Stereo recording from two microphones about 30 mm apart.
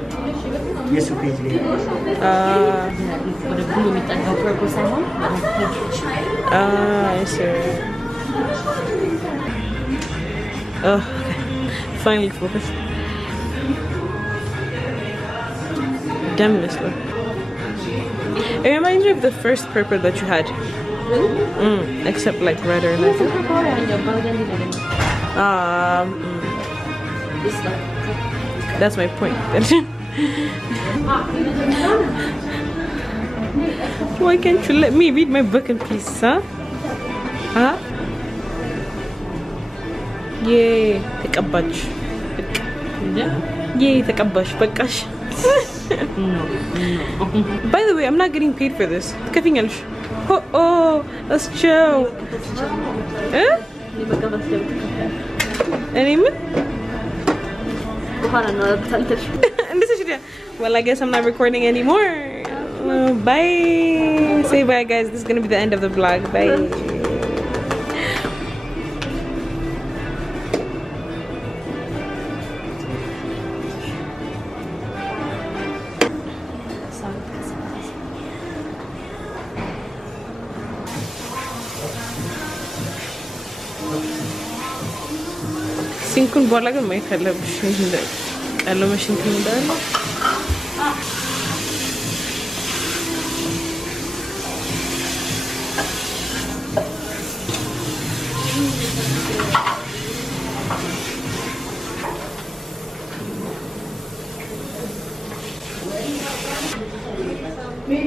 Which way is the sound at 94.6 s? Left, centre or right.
Centre.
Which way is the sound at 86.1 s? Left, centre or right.
Centre.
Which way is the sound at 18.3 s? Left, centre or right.
Centre.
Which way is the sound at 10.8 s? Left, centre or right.
Centre.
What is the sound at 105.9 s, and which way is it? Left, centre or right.
Snake, centre.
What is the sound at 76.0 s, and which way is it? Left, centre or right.
Music, right.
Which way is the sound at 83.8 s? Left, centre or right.
Centre.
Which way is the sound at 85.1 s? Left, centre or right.
Centre.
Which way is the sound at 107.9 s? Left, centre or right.
Centre.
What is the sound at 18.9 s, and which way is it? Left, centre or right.
A woman's voice, centre.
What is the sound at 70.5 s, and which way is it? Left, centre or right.
Music, centre.